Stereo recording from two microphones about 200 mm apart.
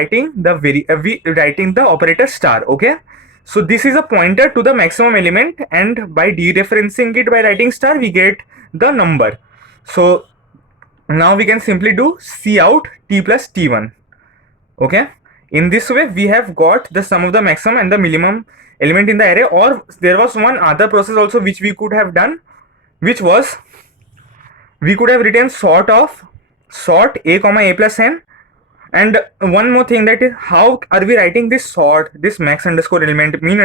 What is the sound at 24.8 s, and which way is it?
Speech, 55° right (ahead or behind).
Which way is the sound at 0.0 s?
60° right (ahead or behind).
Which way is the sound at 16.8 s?
55° right (ahead or behind).